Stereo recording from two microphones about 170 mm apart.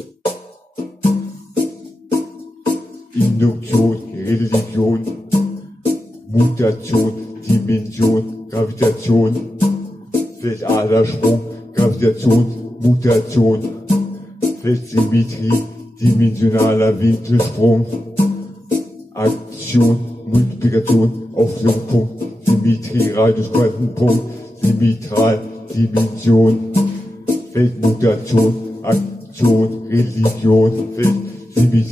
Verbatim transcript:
Induktion, Religion, Mutation, Dimension, Gravitation, Feldadersprung, Gravitation, Mutation, Feldsymmetrie, dimensionaler Winkelsprung, Aktion, Multiplikation, Auflösungspunkt, Symmetrie, Radius, Quantenpunkt, Symmetral, Dimension, Feldmutation, Aktion, Religion, Feldsymmetrie.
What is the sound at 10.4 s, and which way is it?
A man's voice, 20° left (ahead or behind).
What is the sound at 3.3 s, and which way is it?
Speech, 15° left (ahead or behind).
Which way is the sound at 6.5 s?
20° left (ahead or behind).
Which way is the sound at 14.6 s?
15° left (ahead or behind).